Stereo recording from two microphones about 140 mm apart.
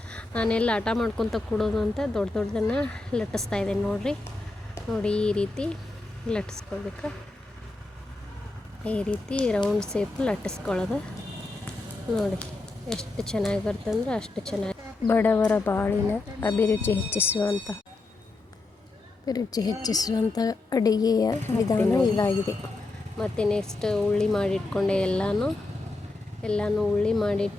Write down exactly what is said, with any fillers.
ನಾನೆಲ್ಲ ಆಟ ಮಾಡ್ಕೊತ ಕೂಡೋದು ಅಂತ ದೊಡ್ಡ ದೊಡ್ಡದನ್ನು ಲಟ್ಟಿಸ್ತಾ ಇದ್ದೀನಿ ನೋಡಿರಿ. ನೋಡಿ ಈ ರೀತಿ ಲಟ್ಟಿಸ್ಕೊಳ್ಬೇಕು. ಈ ರೀತಿ ರೌಂಡ್ ಶೇಪ್ ಲಟ್ಟಿಸ್ಕೊಳ್ಳೋದು. ನೋಡಿ ಎಷ್ಟು ಚೆನ್ನಾಗಿ ಬರ್ತಂದ್ರೆ ಅಷ್ಟು ಚೆನ್ನಾಗಿ. ಬಡವರ ಬಾಳಿನ ಅಭಿರುಚಿ ಹೆಚ್ಚಿಸುವಂಥ ಅಭಿರುಚಿ ಹೆಚ್ಚಿಸುವಂಥ ಅಡುಗೆಯ ವಿಧಾನ ಇದಾಗಿದೆ. ಮತ್ತು ನೆಕ್ಸ್ಟ್ ಉಳ್ಳಿ ಮಾಡಿಟ್ಕೊಂಡೆ ಎಲ್ಲನೂ ಎಲ್ಲನೂ ಉಳ್ಳಿ ಮಾಡಿಟ್ಟು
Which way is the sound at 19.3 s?
25° left (ahead or behind).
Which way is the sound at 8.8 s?
10° left (ahead or behind).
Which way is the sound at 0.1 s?
10° left (ahead or behind).